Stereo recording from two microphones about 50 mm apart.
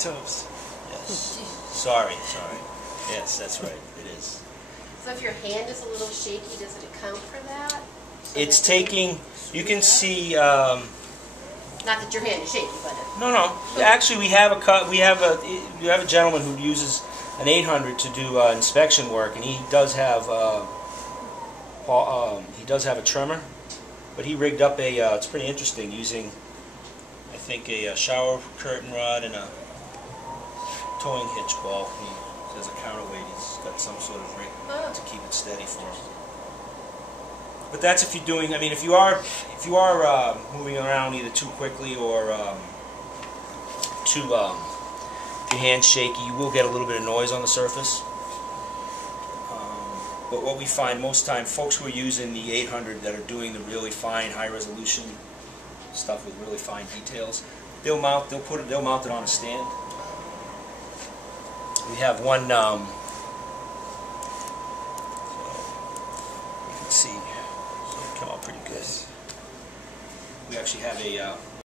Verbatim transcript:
Toes. Yes. Sorry, sorry. Yes, that's right. It is. So if your hand is a little shaky, does it account for that? So it's that taking, you can see, um, not that your hand is shaky, but it, no, no. Actually, we have a cut. We have a we have a gentleman who uses an eight hundred to do uh, inspection work, and he does have uh, um, he does have a tremor, but he rigged up a. Uh, it's pretty interesting using, I think, a, a shower curtain rod and a towing hitch ball. He has a counterweight. He's got some sort of rig oh. to keep it steady for us. But that's if you're doing. I mean, if you are if you are uh, moving around either too quickly or um, too um, your hand's shaky, you will get a little bit of noise on the surface. Um, but what we find most time, folks who are using the eight hundred that are doing the really fine, high resolution stuff with really fine details, they'll mount. They'll put it. They'll mount it on a stand. We have one. Um, so you can see. Come out pretty good. We actually have a uh,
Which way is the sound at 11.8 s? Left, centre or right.
Centre.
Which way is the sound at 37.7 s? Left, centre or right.
Left.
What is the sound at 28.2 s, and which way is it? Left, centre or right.
Speech, centre.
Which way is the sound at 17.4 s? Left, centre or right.
Left.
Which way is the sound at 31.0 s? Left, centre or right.
Left.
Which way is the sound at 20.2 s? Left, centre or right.
Centre.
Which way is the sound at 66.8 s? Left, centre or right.
Left.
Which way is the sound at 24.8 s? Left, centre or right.
Centre.